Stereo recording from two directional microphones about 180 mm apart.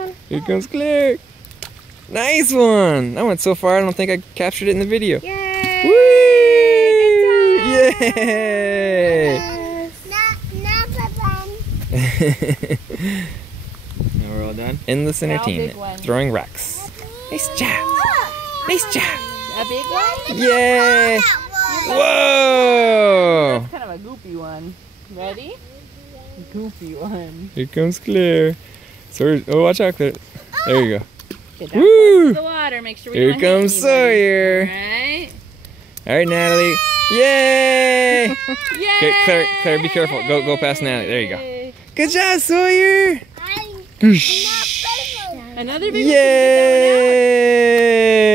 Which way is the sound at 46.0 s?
5° left (ahead or behind).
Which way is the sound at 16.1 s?
Centre (ahead or behind).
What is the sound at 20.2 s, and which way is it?
A child's voice, 30° right (ahead or behind).